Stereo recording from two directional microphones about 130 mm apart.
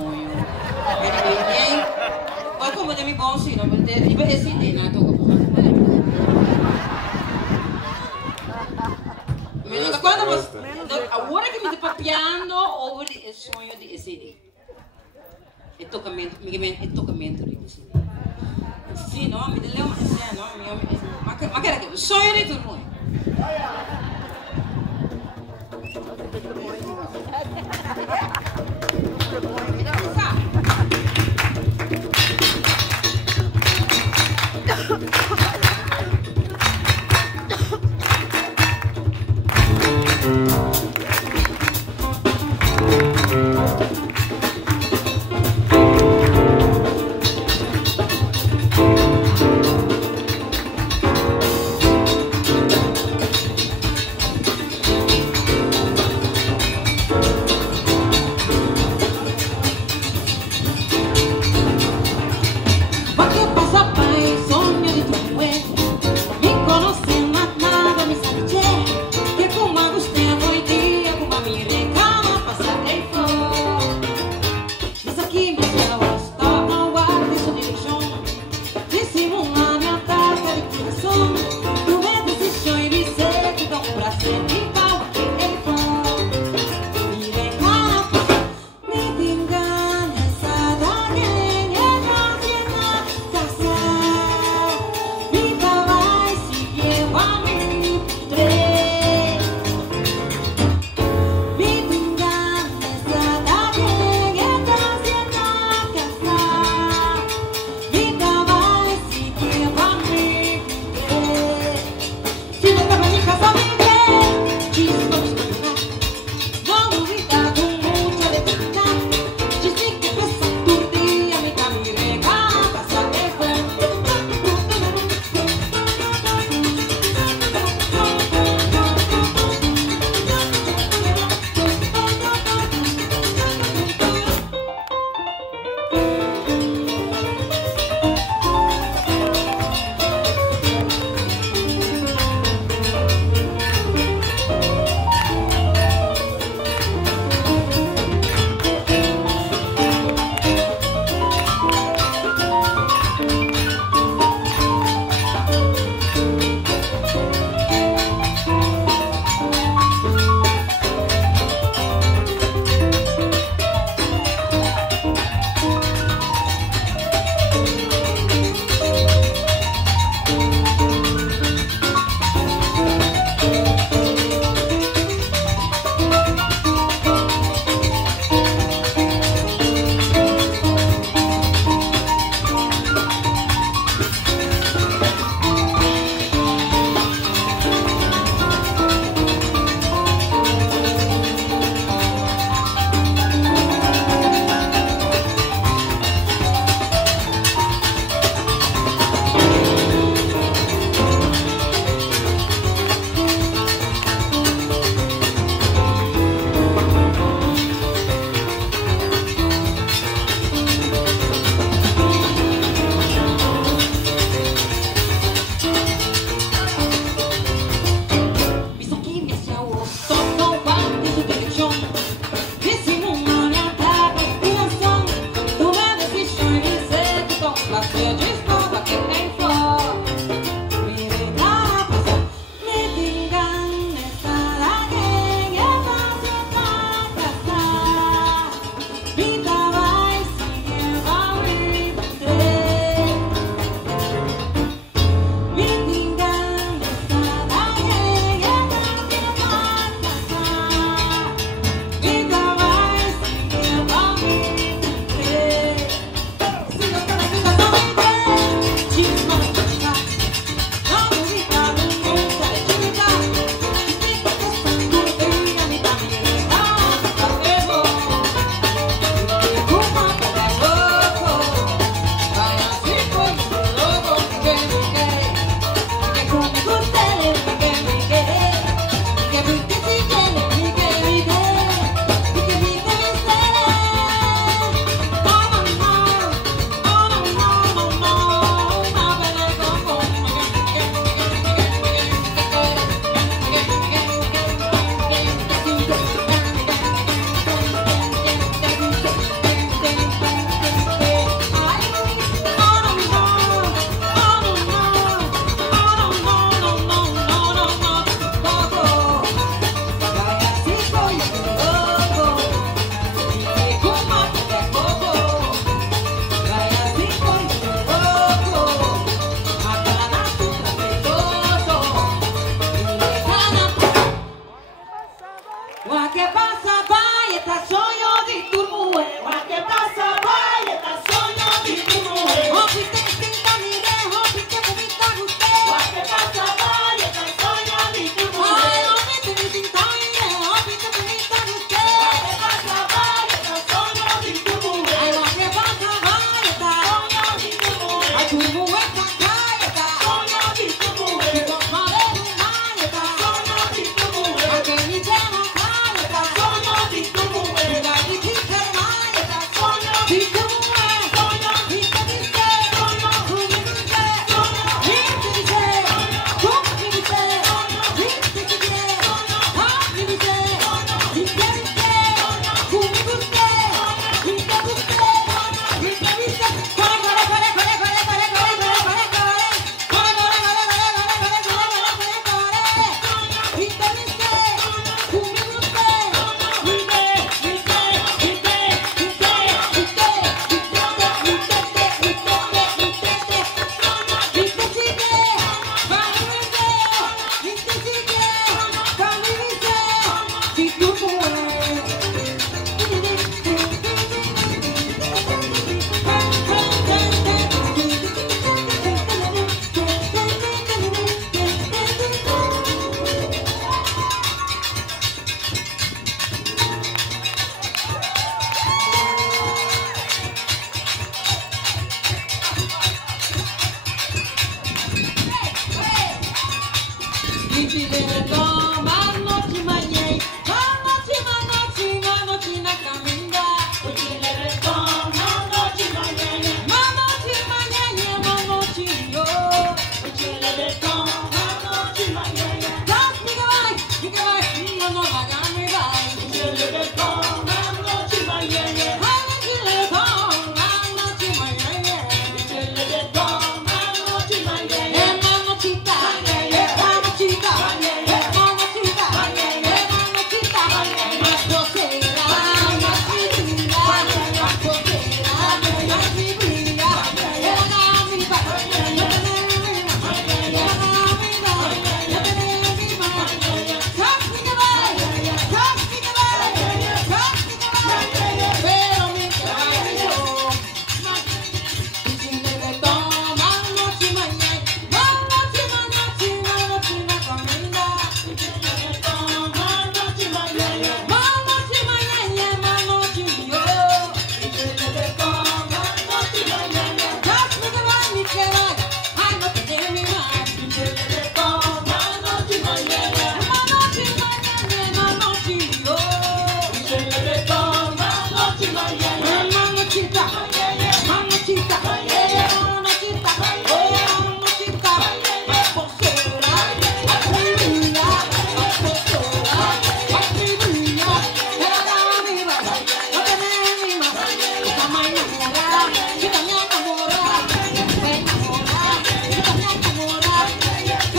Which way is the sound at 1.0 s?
45° right (ahead or behind).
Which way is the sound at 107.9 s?
50° right (ahead or behind).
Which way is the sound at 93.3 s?
50° right (ahead or behind).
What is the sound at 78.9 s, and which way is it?
Music, 50° right (ahead or behind).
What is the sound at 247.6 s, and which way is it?
Music, 45° right (ahead or behind).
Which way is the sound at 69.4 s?
50° right (ahead or behind).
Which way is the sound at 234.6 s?
50° right (ahead or behind).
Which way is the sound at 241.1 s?
45° right (ahead or behind).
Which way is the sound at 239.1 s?
45° right (ahead or behind).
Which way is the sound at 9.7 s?
50° right (ahead or behind).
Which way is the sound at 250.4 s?
50° right (ahead or behind).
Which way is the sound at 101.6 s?
50° right (ahead or behind).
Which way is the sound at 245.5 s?
45° right (ahead or behind).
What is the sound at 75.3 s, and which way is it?
Music, 50° right (ahead or behind).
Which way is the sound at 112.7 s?
50° right (ahead or behind).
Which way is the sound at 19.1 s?
50° right (ahead or behind).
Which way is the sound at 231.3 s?
50° right (ahead or behind).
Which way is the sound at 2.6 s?
50° right (ahead or behind).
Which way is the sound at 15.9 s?
50° right (ahead or behind).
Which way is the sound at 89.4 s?
50° right (ahead or behind).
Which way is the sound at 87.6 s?
50° right (ahead or behind).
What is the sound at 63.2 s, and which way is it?
Music, 45° right (ahead or behind).